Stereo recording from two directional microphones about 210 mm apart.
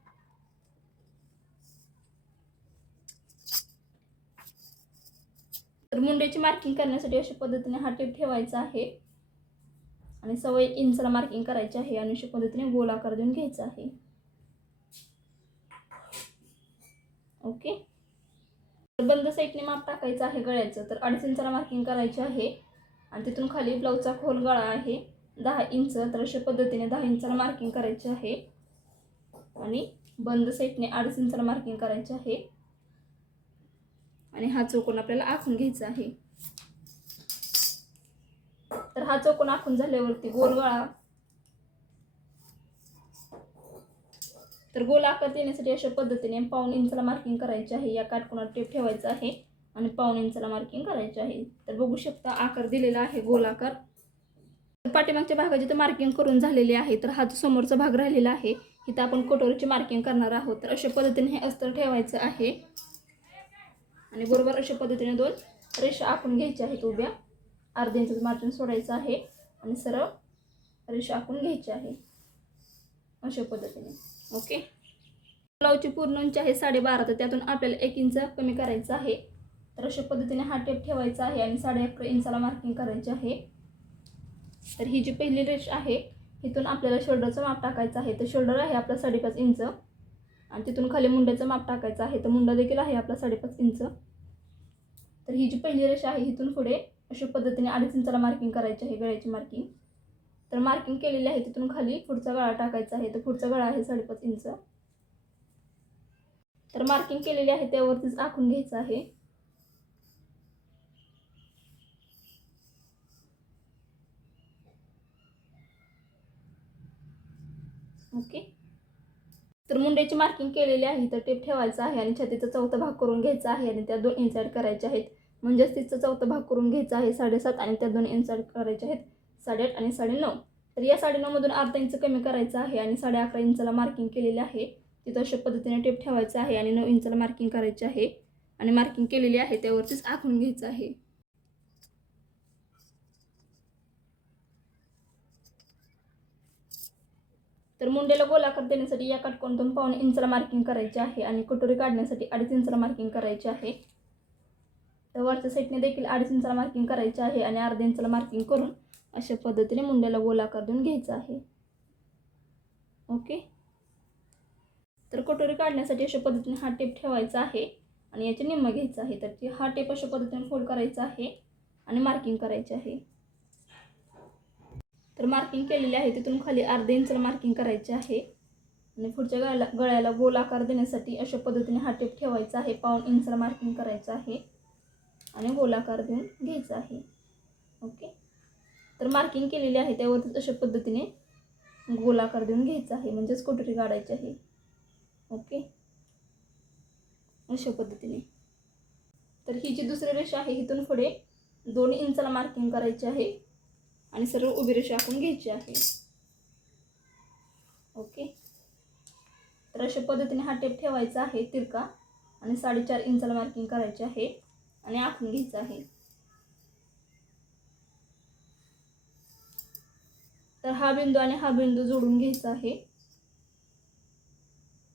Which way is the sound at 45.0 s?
25° right (ahead or behind).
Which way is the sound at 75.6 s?
45° right (ahead or behind).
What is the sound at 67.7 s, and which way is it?
A woman's voice, 15° right (ahead or behind).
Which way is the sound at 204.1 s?
30° right (ahead or behind).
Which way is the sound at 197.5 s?
30° right (ahead or behind).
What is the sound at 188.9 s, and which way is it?
A woman's voice, 25° right (ahead or behind).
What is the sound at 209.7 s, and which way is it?
A woman's voice, 20° right (ahead or behind).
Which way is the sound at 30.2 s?
20° right (ahead or behind).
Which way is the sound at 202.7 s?
15° right (ahead or behind).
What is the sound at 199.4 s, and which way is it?
A woman's voice, 20° right (ahead or behind).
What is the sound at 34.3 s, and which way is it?
A woman's voice, 45° right (ahead or behind).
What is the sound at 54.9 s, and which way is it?
Speech, 40° right (ahead or behind).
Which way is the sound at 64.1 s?
45° right (ahead or behind).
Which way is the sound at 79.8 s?
20° right (ahead or behind).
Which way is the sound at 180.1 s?
25° right (ahead or behind).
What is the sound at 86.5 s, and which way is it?
A woman's voice, 15° right (ahead or behind).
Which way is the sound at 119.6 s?
30° right (ahead or behind).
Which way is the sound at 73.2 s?
20° right (ahead or behind).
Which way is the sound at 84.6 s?
40° right (ahead or behind).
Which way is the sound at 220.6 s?
25° right (ahead or behind).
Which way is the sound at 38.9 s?
15° right (ahead or behind).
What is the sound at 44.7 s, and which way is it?
Speech, 40° right (ahead or behind).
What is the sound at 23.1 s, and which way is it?
A woman's voice, 20° right (ahead or behind).